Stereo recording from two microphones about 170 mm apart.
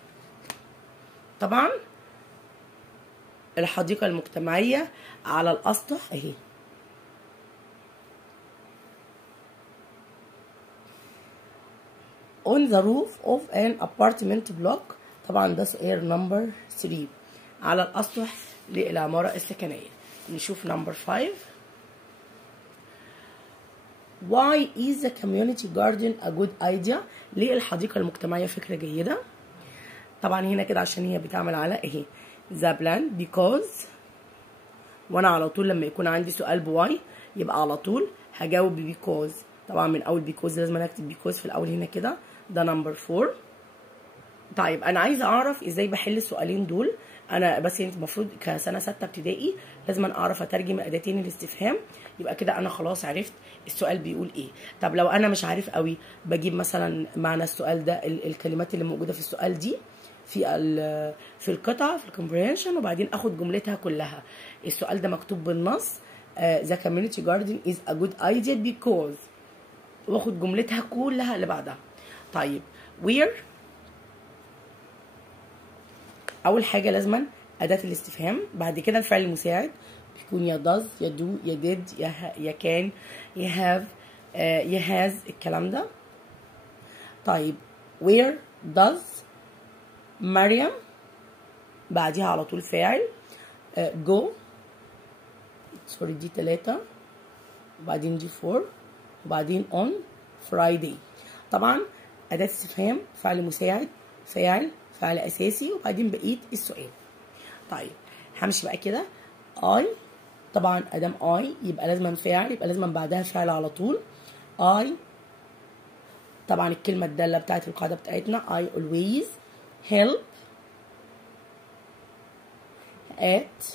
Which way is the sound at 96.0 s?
25° left (ahead or behind).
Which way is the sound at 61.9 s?
10° left (ahead or behind).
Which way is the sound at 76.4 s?
15° left (ahead or behind).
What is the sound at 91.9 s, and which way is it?
Speech, 15° left (ahead or behind).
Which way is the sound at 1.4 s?
Centre (ahead or behind).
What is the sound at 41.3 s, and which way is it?
Speech, 15° left (ahead or behind).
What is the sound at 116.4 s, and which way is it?
Speech, 25° left (ahead or behind).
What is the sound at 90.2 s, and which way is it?
Speech, 20° left (ahead or behind).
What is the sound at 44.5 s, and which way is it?
Speech, 5° left (ahead or behind).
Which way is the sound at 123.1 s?
25° left (ahead or behind).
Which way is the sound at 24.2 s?
15° left (ahead or behind).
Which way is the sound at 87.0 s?
20° left (ahead or behind).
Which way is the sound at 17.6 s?
10° left (ahead or behind).